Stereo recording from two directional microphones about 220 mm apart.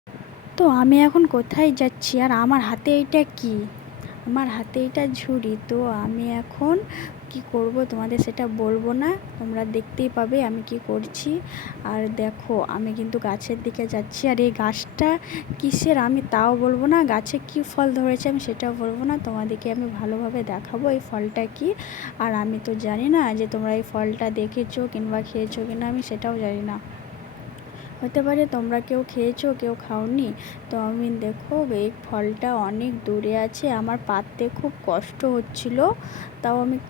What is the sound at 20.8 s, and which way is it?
A woman's voice, 35° left (ahead or behind).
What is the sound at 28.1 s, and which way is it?
A woman's voice, 35° left (ahead or behind).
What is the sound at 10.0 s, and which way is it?
Speech, 40° left (ahead or behind).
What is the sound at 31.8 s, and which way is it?
A woman's voice, 35° left (ahead or behind).